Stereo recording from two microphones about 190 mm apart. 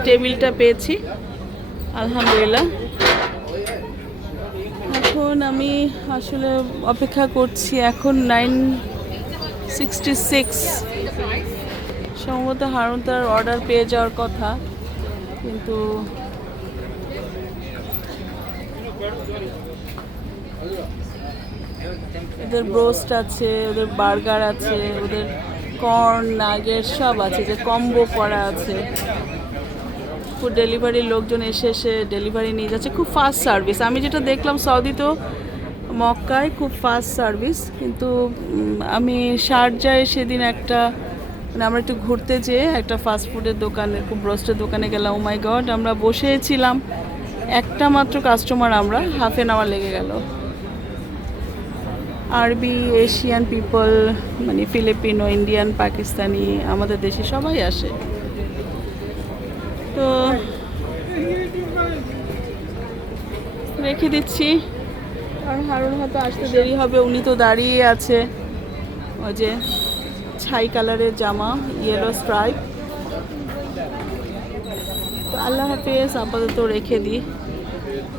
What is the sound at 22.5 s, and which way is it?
Speech, 15° right (ahead or behind).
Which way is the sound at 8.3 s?
5° left (ahead or behind).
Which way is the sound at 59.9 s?
10° right (ahead or behind).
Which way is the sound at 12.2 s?
5° left (ahead or behind).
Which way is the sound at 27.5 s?
10° right (ahead or behind).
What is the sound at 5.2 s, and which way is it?
Speech, 30° right (ahead or behind).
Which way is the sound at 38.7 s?
5° right (ahead or behind).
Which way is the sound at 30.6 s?
5° right (ahead or behind).